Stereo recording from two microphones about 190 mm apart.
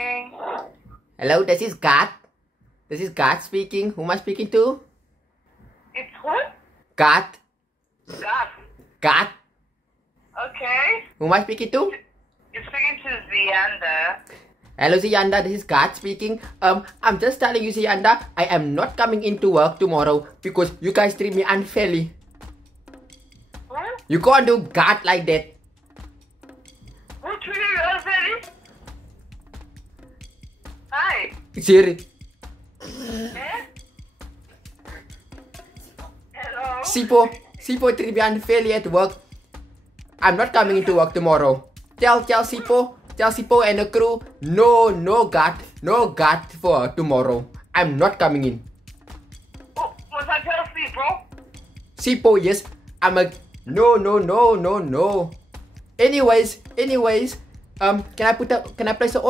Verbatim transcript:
Hello, this is Kat. This is Kat speaking. Who am I speaking to? It's who? Kat. Kat. Kat. Okay. Who am I speaking to? You're speaking to Ziyanda. Hello Ziyanda, this is Kat speaking. Um, I'm just telling you Ziyanda, I am not coming into work tomorrow because you guys treat me unfairly. What? You can't do Kat like that. Who treated you unfairly? Hi. Siri. Eh? Hello? Sipo. Sipo treated me unfairly at work. I'm not coming into work tomorrow. Tell, tell Sipo. Tell Sipo and the crew, no, no Kat, no Kat for tomorrow. I'm not coming in. Oh, must I tell Sipo? Sipo, yes. I'm a, no, no, no, no, no. Anyways, anyways, um, can I put a, can I place a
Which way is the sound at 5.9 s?
5° left (ahead or behind).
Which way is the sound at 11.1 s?
5° right (ahead or behind).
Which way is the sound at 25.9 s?
5° right (ahead or behind).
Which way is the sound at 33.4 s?
Centre (ahead or behind).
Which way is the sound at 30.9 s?
Centre (ahead or behind).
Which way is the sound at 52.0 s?
Centre (ahead or behind).